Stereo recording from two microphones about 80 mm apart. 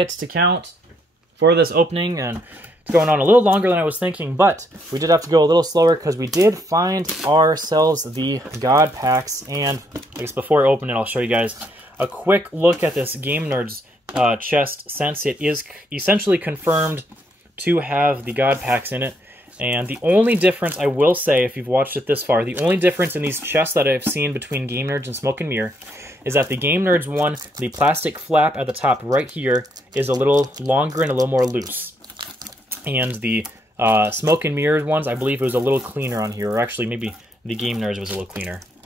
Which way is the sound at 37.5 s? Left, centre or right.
Centre.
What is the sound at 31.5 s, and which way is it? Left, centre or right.
Speech, right.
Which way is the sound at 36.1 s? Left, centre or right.
Right.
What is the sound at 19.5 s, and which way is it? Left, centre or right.
Speech, centre.